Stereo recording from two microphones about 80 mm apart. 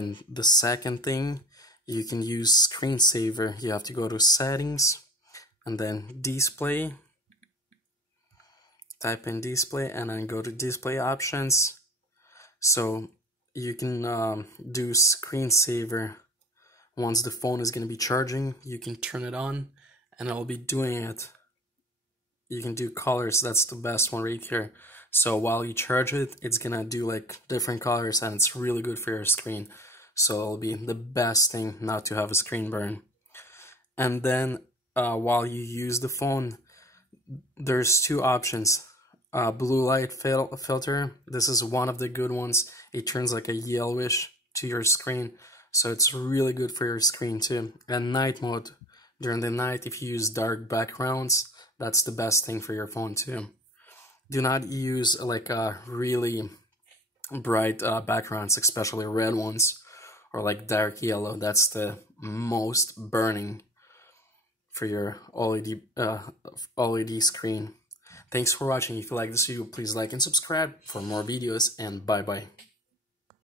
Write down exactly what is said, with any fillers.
And the second thing, you can use screensaver. You have to go to settings and then display, type in display, and then go to display options. So you can um, do screensaver. Once the phone is going to be charging, you can turn it on and I'll be doing it. You can do colors, that's the best one right here. So while you charge it, it's gonna do like different colors and it's really good for your screen. So it'll be the best thing not to have a screen burn. And then uh, while you use the phone, there's two options. Uh, blue light fil filter, this is one of the good ones. It turns like a yellowish to your screen. So it's really good for your screen too. And night mode, during the night, if you use dark backgrounds, that's the best thing for your phone too. Do not use like uh, really bright uh, backgrounds, especially red ones, or like dark yellow. That's the most burning for your O L E D, uh, O L E D screen. Thanks for watching. If you like this video, please like and subscribe for more videos, and bye bye.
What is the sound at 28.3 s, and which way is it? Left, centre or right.
Speech, left.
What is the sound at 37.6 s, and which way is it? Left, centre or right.
Speech, left.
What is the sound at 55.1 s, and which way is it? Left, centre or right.
Speech, left.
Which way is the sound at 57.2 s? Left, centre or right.
Left.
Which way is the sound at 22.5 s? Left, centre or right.
Left.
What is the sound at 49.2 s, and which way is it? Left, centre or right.
Speech, left.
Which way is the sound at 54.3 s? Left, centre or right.
Left.